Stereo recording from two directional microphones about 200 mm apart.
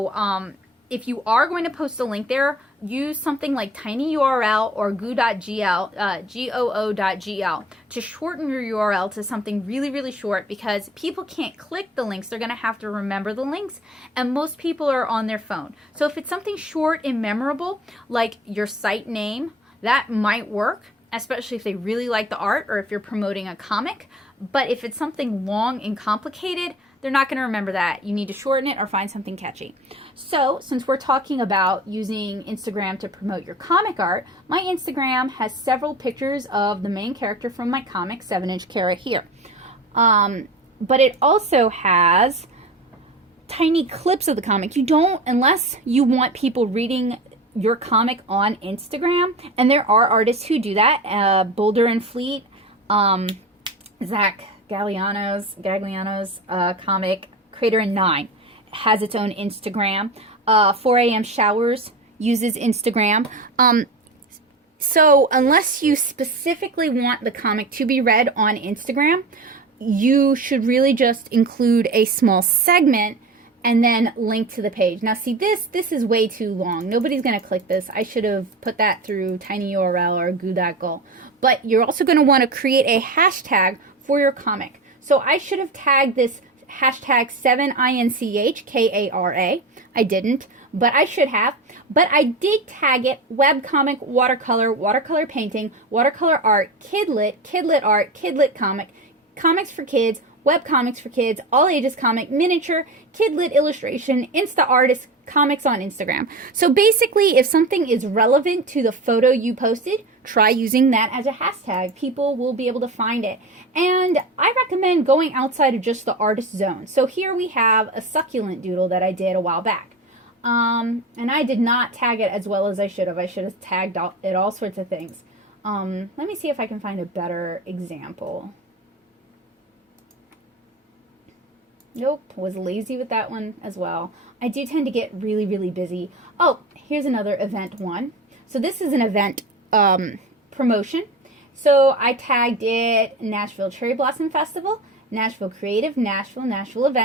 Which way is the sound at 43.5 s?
30° right (ahead or behind).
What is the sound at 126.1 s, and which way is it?
A woman's voice, 35° right (ahead or behind).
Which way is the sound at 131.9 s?
35° right (ahead or behind).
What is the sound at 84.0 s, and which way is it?
A woman's voice, 40° right (ahead or behind).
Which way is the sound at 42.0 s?
35° right (ahead or behind).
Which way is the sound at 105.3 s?
40° right (ahead or behind).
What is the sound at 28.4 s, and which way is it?
A woman's voice, 25° right (ahead or behind).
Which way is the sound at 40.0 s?
35° right (ahead or behind).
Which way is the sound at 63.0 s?
35° right (ahead or behind).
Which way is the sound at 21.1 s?
Centre (ahead or behind).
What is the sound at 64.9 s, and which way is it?
A woman's voice, 40° right (ahead or behind).